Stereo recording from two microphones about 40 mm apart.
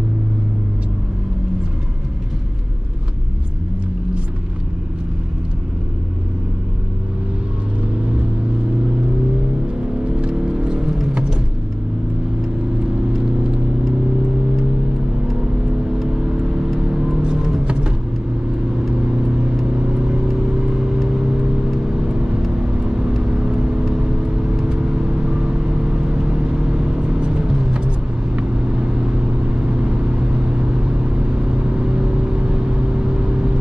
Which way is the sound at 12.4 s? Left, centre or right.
Right.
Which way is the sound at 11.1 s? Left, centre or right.
Right.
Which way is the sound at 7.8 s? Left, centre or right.
Right.